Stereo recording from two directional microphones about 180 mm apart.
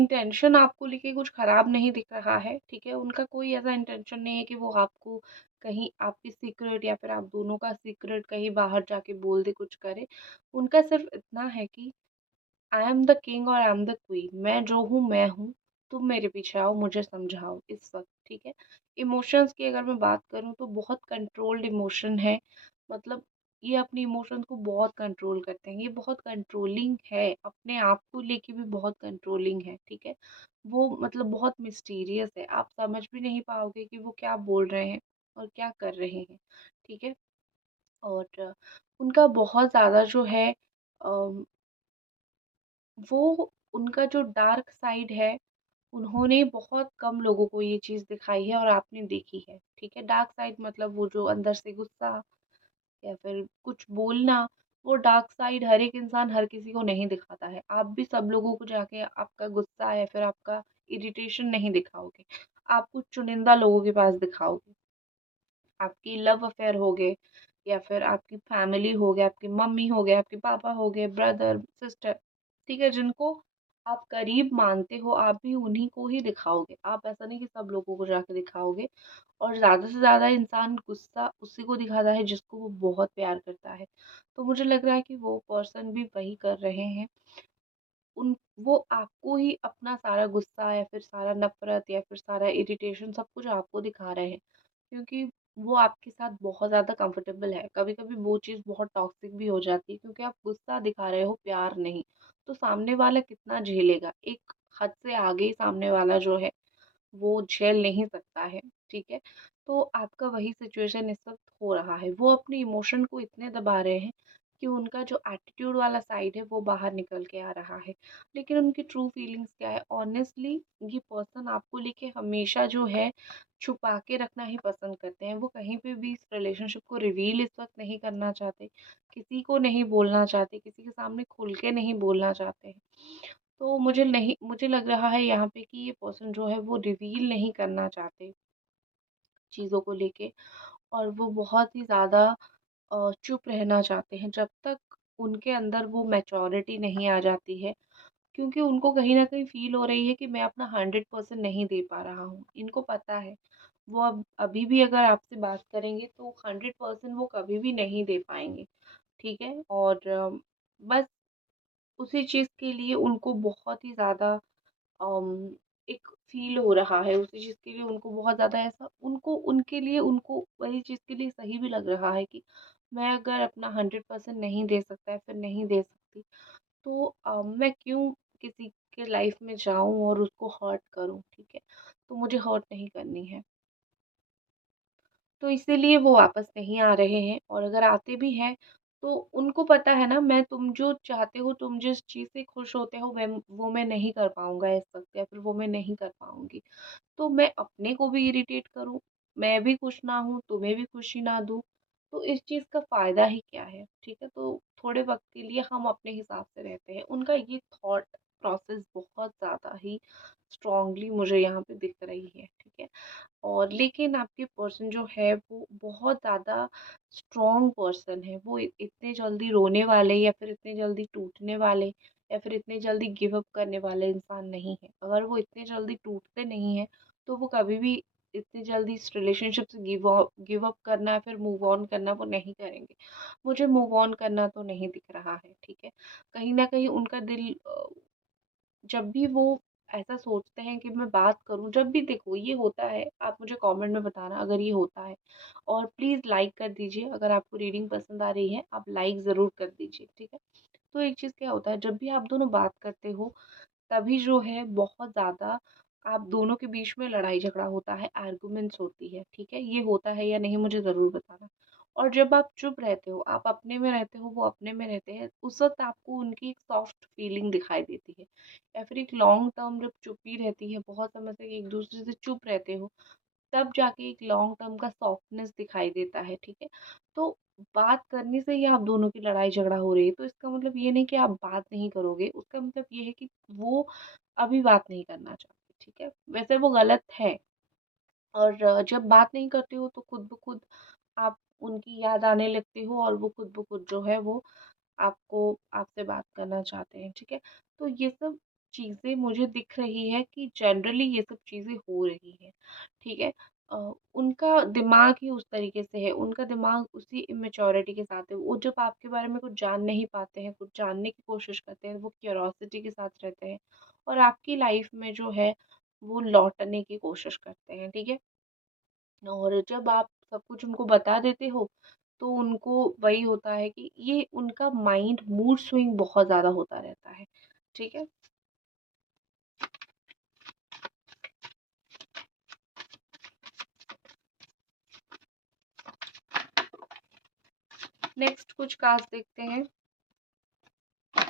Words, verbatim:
Intention आपको लेके कुछ ख़राब नहीं दिख रहा है, ठीक है। उनका कोई ऐसा इंटेंशन नहीं है कि वो आपको कहीं आपकी सीक्रेट या फिर आप दोनों का सीक्रेट कहीं बाहर जाके बोल दे, कुछ करे। उनका सिर्फ इतना है कि आई एम द किंग और आई एम द क्वीन, मैं जो हूँ मैं हूँ, तुम मेरे पीछे आओ, मुझे समझाओ इस वक्त, ठीक है। इमोशंस की अगर मैं बात करूँ तो बहुत कंट्रोल्ड इमोशन है, मतलब ये अपने इमोशंस को बहुत कंट्रोल करते हैं, ये बहुत कंट्रोलिंग है, अपने आप को लेके भी बहुत कंट्रोलिंग है, ठीक है। वो मतलब बहुत मिस्टीरियस है, आप समझ भी नहीं पाओगे कि वो क्या बोल रहे हैं और क्या कर रहे हैं, ठीक है। और उनका बहुत ज़्यादा जो है वो उनका जो डार्क साइड है, उन्होंने बहुत कम लोगों को ये चीज़ दिखाई है और आपने देखी है, ठीक है। डार्क साइड मतलब वो जो अंदर से गुस्सा या फिर कुछ बोलना, वो डार्क साइड हर एक इंसान हर किसी को नहीं दिखाता है। आप भी सब लोगों को जाके आपका गुस्सा या फिर आपका इरिटेशन नहीं दिखाओगे, आप कुछ चुनिंदा लोगों के पास दिखाओगे। आपकी लव अफेयर हो गए या फिर आपकी फैमिली हो गए, आपकी मम्मी हो गए, आपके पापा हो गए, ब्रदर सिस्टर, ठीक है, जिनको आप करीब मानते हो, आप भी उन्हीं को ही दिखाओगे। आप ऐसा नहीं कि सब लोगों को जाके दिखाओगे। और ज़्यादा से ज़्यादा इंसान गुस्सा उसी को दिखाता है जिसको वो बहुत प्यार करता है। तो मुझे लग रहा है कि वो पर्सन भी वही कर रहे हैं। उन वो आपको ही अपना सारा गुस्सा या फिर सारा नफ़रत या फिर सारा इरिटेशन सब कुछ आपको दिखा रहे हैं, क्योंकि वो आपके साथ बहुत ज़्यादा कंफर्टेबल है। कभी कभी वो चीज़ बहुत टॉक्सिक भी हो जाती है, क्योंकि आप गुस्सा दिखा रहे हो, प्यार नहीं। तो सामने वाला कितना झेलेगा, एक हद से आगे ही सामने वाला जो है वो झेल नहीं सकता है, ठीक है। तो आपका वही सिचुएशन इस वक्त हो रहा है। वो अपने इमोशन को इतने दबा रहे हैं कि उनका जो एटीट्यूड वाला साइड है वो बाहर निकल के आ रहा है। लेकिन उनकी ट्रू फीलिंग्स क्या है, ऑनेस्टली ये पर्सन आपको लेके हमेशा जो है छुपा के रखना ही पसंद करते हैं। वो कहीं पे भी इस रिलेशनशिप को रिवील इस वक्त नहीं करना चाहते, किसी को नहीं बोलना चाहते, किसी के सामने खुल के नहीं बोलना चाहते हैं। तो मुझे नहीं मुझे लग रहा है यहाँ पे कि ये पर्सन जो है वो रिवील नहीं करना चाहते चीज़ों को लेके, और वो बहुत ही ज़्यादा चुप रहना चाहते हैं जब तक उनके अंदर वो मैच्योरिटी नहीं आ जाती है। क्योंकि उनको कहीं ना कहीं फील हो रही है कि मैं अपना हंड्रेड परसेंट नहीं दे पा रहा हूँ। इनको पता है वो अब अभी भी अगर आपसे बात करेंगे तो हंड्रेड परसेंट वो कभी भी नहीं दे पाएंगे, ठीक है। और बस उसी चीज़ के लिए उनको बहुत ही ज़्यादा एक फील हो रहा है, उसी चीज़ के लिए उनको बहुत ज़्यादा ऐसा उनको उनके लिए उनको वही चीज़ के लिए सही भी लग रहा है कि मैं अगर अपना हंड्रेड परसेंट नहीं दे सकता है फिर नहीं दे सकती, तो आ, मैं क्यों किसी के लाइफ में जाऊं और उसको हर्ट करूं, ठीक है। तो मुझे हर्ट नहीं करनी है। तो इसीलिए वो वापस नहीं आ रहे हैं। और अगर आते भी हैं तो उनको पता है ना, मैं तुम जो चाहते हो, तुम जिस चीज़ से खुश होते हो, मैं वो मैं नहीं कर पाऊँगा इस वक़्त, या फिर वो मैं नहीं कर पाऊँगी। तो मैं अपने को भी इरिटेट करूँ, मैं भी खुश ना हूँ, तुम्हें भी खुशी ना दूँ, तो इस चीज़ का फ़ायदा ही क्या है, ठीक है? तो थोड़े वक़्त के लिए हम अपने हिसाब से रहते हैं। उनका ये थॉट प्रोसेस बहुत ज़्यादा ही स्ट्रॉन्गली मुझे यहाँ पे दिख रही है, ठीक है? और लेकिन आपके पर्सन जो है वो बहुत ज़्यादा स्ट्रॉन्ग पर्सन है। वो इ इतने जल्दी रोने वाले या फिर इतने जल्दी टूटने वाले या फिर इतने जल्दी गिव अप करने वाले इंसान नहीं है। अगर वो इतने जल्दी टूटते नहीं हैं, तो वो कभी भी इतनी जल्दी इस रिलेशनशिप से गिव अ गिव अप करना या फिर मूव ऑन करना वो नहीं करेंगे। मुझे मूव ऑन करना तो नहीं दिख रहा है, ठीक है? कहीं न कहीं उनका दिल अ, जब भी वो ऐसा सोचते हैं कि मैं बात करूं, जब भी देखो ये होता है, आप मुझे कमेंट में बताना अगर ये होता है। और प्लीज़ लाइक कर दीजिए, अगर आपको रीडिंग पसंद आ रही है आप लाइक ज़रूर कर दीजिए, ठीक है? तो एक चीज़ क्या होता है, जब भी आप दोनों बात करते हो तभी जो है बहुत ज़्यादा आप दोनों के बीच में लड़ाई झगड़ा होता है, आर्गुमेंट्स होती है, ठीक है? ये होता है या नहीं मुझे ज़रूर बताना। और जब आप चुप रहते हो, आप अपने में रहते हो, वो अपने में रहते हैं, उस वक़्त आपको उनकी एक सॉफ्ट फीलिंग दिखाई देती है। या फिर एक लॉन्ग टर्म जब चुप्पी रहती है, बहुत समय से एक दूसरे से चुप रहते हो, तब जाके एक लॉन्ग टर्म का सॉफ्टनेस दिखाई देता है, ठीक है? तो बात करने से ही आप दोनों की लड़ाई झगड़ा हो रही है, तो इसका मतलब ये नहीं कि आप बात नहीं करोगे, उसका मतलब ये है कि वो अभी बात नहीं करना चाहते, ठीक है? वैसे वो गलत है। और जब बात नहीं करते हो तो खुद ब खुद आप उनकी याद आने लगती हो और वो खुद ब खुद जो है वो आपको आपसे बात करना चाहते हैं, ठीक है? तो ये सब चीज़ें मुझे दिख रही है कि जनरली ये सब चीज़ें हो रही हैं, ठीक है? अ, उनका दिमाग ही उस तरीके से है, उनका दिमाग उसी इमेच्योरिटी के साथ है। वो जब आपके बारे में कुछ जान नहीं पाते हैं, कुछ जानने की कोशिश करते हैं, वो क्यूरोसिटी के साथ रहते हैं और आपकी लाइफ में जो है वो लौटने की कोशिश करते हैं, ठीक है? और जब आप सब कुछ उनको बता देते हो तो उनको वही होता है कि ये उनका माइंड मूड स्विंग बहुत ज़्यादा होता रहता है, ठीक है? नेक्स्ट कुछ कार्ड्स देखते हैं।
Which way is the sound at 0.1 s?
50° right (ahead or behind).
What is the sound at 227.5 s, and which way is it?
A woman's voice, 45° right (ahead or behind).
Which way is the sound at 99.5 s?
30° right (ahead or behind).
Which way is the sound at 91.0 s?
45° right (ahead or behind).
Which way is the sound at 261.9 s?
50° right (ahead or behind).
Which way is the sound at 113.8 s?
40° right (ahead or behind).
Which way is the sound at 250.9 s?
45° right (ahead or behind).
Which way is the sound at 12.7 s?
50° right (ahead or behind).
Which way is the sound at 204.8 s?
40° right (ahead or behind).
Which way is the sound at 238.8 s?
50° right (ahead or behind).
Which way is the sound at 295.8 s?
40° right (ahead or behind).